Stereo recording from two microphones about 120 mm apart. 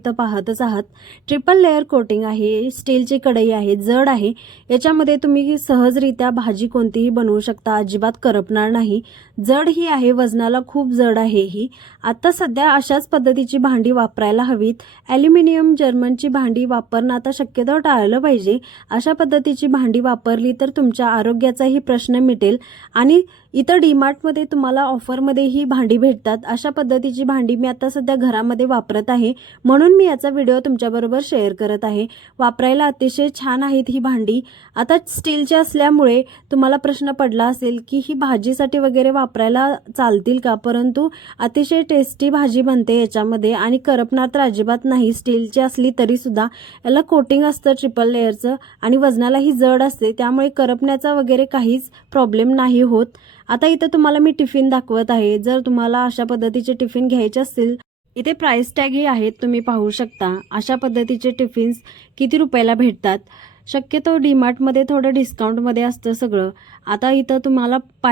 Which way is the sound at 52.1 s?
30° right (ahead or behind).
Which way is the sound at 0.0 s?
35° right (ahead or behind).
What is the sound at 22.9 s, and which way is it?
A woman's voice, 40° right (ahead or behind).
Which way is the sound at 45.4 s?
45° right (ahead or behind).